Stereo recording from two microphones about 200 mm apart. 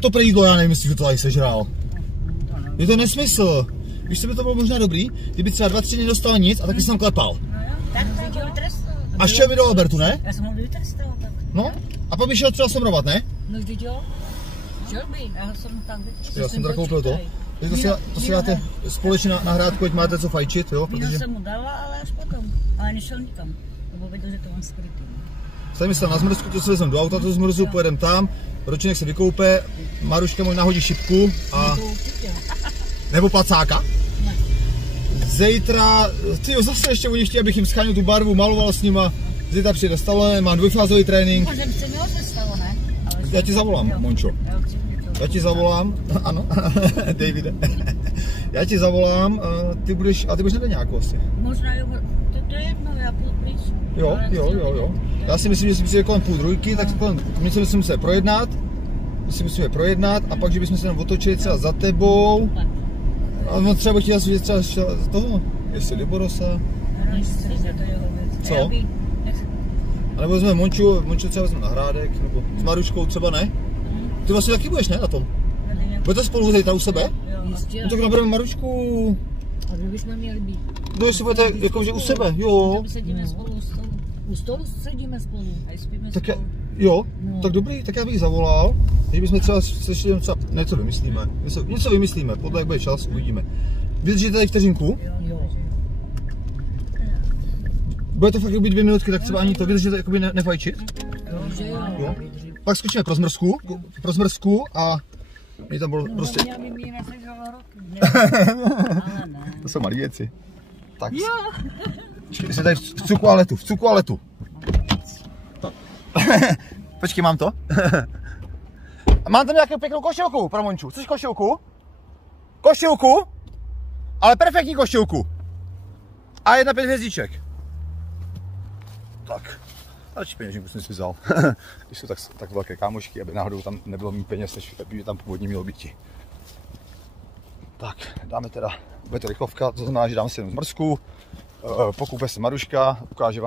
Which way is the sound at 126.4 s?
Centre (ahead or behind).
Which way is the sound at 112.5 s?
5° left (ahead or behind).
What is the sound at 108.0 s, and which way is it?
Speech, 15° right (ahead or behind).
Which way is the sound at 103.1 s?
25° left (ahead or behind).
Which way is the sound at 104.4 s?
20° right (ahead or behind).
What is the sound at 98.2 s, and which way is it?
A man's voice, 25° right (ahead or behind).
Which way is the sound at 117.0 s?
Centre (ahead or behind).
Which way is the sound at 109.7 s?
10° right (ahead or behind).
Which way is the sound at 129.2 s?
10° right (ahead or behind).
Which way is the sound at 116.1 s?
5° right (ahead or behind).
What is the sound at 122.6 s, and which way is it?
Speech, 15° right (ahead or behind).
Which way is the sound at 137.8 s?
Centre (ahead or behind).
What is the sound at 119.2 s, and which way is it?
Speech, centre (ahead or behind).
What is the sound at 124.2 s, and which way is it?
Speech, 5° left (ahead or behind).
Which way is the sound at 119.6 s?
Centre (ahead or behind).